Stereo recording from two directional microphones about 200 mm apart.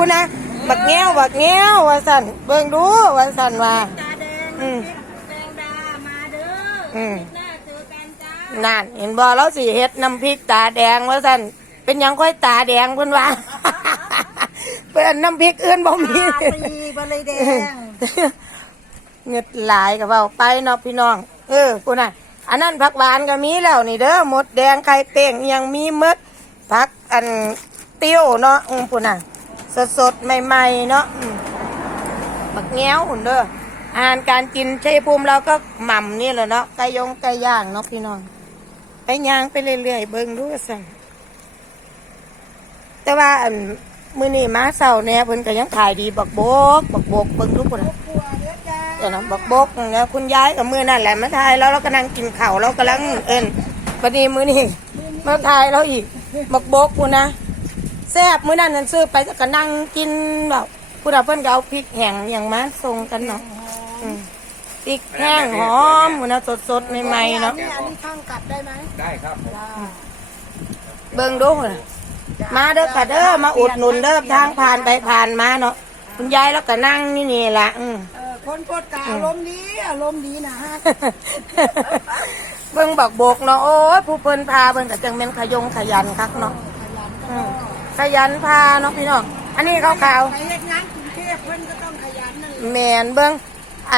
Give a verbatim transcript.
นะบักแง้วบักแง้วว่าสั่นเบิ่งดูว่าสั่นว่าตาแดงอืมแดงดามาเด้ออืมหน้าเจอกันจ้านั่นเห็นบ่แล้วสิเฮ็ดน้ำพริกตาแดงว่าสั่นเป็นยังค่อยตาแดงเพิ่นว่าเป็นน้ำพริกอื่นบ่มีตาตีบ่เลยแดงเงือดหลายกับเว้าไปเนาะพี่น้องเออกูน่ะอันนั้นผักหวานก็มีแล้วนี่เด้อหมดแดงไข่เป้งยังมีหมดผักอันเตี้ยวเนาะอืมกูน่ะสดๆใหม่ๆเนาะบักแง้วหุ่นเด้ออาหารการกินชัยภูมิเราก็หม่ำนี่แหละเนาะไก่ยงไก่ย่างเนาะพี่น้องไปย่างไปเรื่อยๆเบิ่งดูสั่นแต่ว่าอันมื้อนี้มาเช้าแน่เพิ่นก็ยังขายดีบักบกบักบกเบิ่งดูพุ่นน่ะเดี๋ยวนะบักบกแล้วคุณยายกับมื้อนั่นแหละมาทายแล้วเรากำลังกินข้าวเรากำลังเอิ้นบัดนี้มื้อนี้มาทายเราอีกบักบกพุ่นนะแซ่บมื้อนั้นนั่นซื้อไปก็นั่งกินแบบผู้ใดเพิ่นก็เอาพริกแห้งอย่างมาส่งกันเนาะพริกแห้งหอมมื้อนะสดๆใหม่ๆเนาะอันนี้ข้างกลับได้ไหมได้ครับเบิ่งดูมาเด้อค่ะเด้อมาอุดหนุนเด้อทางผ่านไปผ่านมาเนาะคุณยายแล้วก็นั่งนี่นี่ล่ะอือคนโคตรกะอารมณ์ดีอารมณ์ดีนะฮะเบิ่งบักบกเนาะโอ้ยผู้เพิ่นพาเบิ่งก็จังแม่นขยงขยันคักเนาะขยันพาเนาะพี่น้องอันนี้ขาวๆไปเฮ็ดงานกรุงเทพเพิ่นก็ต้องขยันนั่นแหละแม่นเบิ่ง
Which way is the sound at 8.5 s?
10° right (ahead or behind).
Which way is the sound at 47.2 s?
15° right (ahead or behind).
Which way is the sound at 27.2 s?
10° right (ahead or behind).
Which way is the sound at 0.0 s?
15° right (ahead or behind).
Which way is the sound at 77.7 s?
Centre (ahead or behind).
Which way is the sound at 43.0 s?
20° right (ahead or behind).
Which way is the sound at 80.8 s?
15° right (ahead or behind).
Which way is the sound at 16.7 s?
10° left (ahead or behind).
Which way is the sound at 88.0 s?
15° right (ahead or behind).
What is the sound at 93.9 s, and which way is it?
Quack, 15° right (ahead or behind).